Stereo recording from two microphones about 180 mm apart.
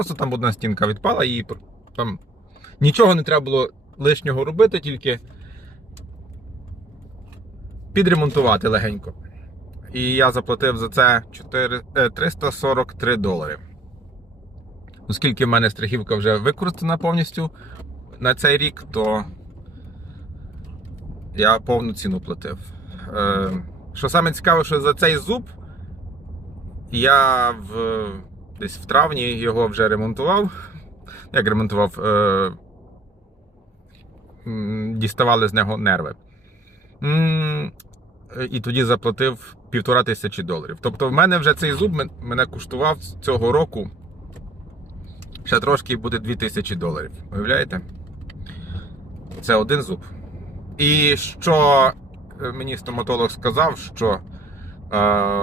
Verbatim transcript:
Просто там одна стінка відпала і там нічого не треба було лишнього робити, тільки підремонтувати легенько. І я заплатив за це триста сорок три долари. Оскільки в мене страхівка вже використана повністю на цей рік, то я повну ціну платив. Що саме цікаве, що за цей зуб я в, десь в травні його вже ремонтував. Як ремонтував? Е, діставали з нього нерви. І тоді заплатив півтора тисячі доларів. Тобто в мене вже цей зуб мене коштував цього року ще трошки буде дві тисячі доларів. Уявляєте? Це один зуб. І що мені стоматолог сказав, що е,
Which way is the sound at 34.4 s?
10° left (ahead or behind).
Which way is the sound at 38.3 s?
15° left (ahead or behind).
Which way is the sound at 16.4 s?
15° left (ahead or behind).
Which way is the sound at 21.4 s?
15° left (ahead or behind).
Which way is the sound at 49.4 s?
15° left (ahead or behind).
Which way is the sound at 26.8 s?
10° left (ahead or behind).